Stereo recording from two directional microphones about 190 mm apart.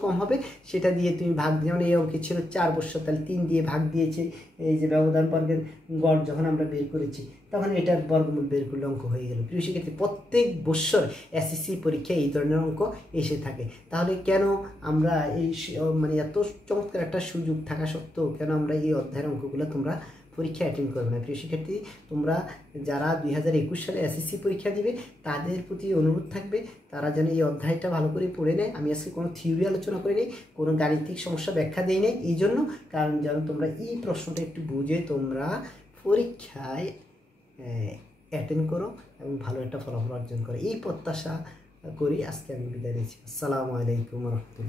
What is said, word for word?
কম হবে সেটা দিয়ে তুমি ভাগ, যেমন এই অঙ্কে ছিল চার বৎসর, তাহলে তিন দিয়ে ভাগ দিয়েছে, এই যে ব্যবধান বর্গের গড় যখন আমরা বের করেছি তখন এটার বর্গমূল বের করলে অঙ্ক হয়ে গেল। প্রিয় শিক্ষার্থী, প্রত্যেক বৎসর এসএসসি পরীক্ষায় এই ধরনের অঙ্ক এসে থাকে। তাহলে কেন আমরা এই মানে এত চমৎকার একটা সুযোগ থাকা সত্ত্বেও কেন আমরা এই অধ্যায়ের অঙ্কগুলো তোমরা পরীক্ষা অ্যাটেন্ড করবে না? প্রিয় শিক্ষার্থী, তোমরা যারা দুই হাজার একুশ সালে এসএসসি পরীক্ষা দিবে তাদের প্রতি অনুরোধ থাকবে তারা যেন এই অধ্যায়টা ভালো করে পড়ে নেয়। আমি আজকে কোনো থিওরি আলোচনা করে নেই, কোনো গাণিতিক সমস্যা ব্যাখ্যা দিই নেই, এই জন্য কারণ যেন তোমরা এই প্রশ্নটা একটু বুঝে তোমরা পরীক্ষায় অ্যাটেন্ড করো এবং ভালো একটা ফলাফল অর্জন করো, এই প্রত্যাশা করি আজকে আমি বিদায় নিচ্ছি। আসসালামু আলাইকুম রহমতুল্লাহ।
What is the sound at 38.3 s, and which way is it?
Speech, 5° left (ahead or behind).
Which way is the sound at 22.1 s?
Centre (ahead or behind).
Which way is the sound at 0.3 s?
5° left (ahead or behind).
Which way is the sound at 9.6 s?
5° left (ahead or behind).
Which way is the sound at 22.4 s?
5° left (ahead or behind).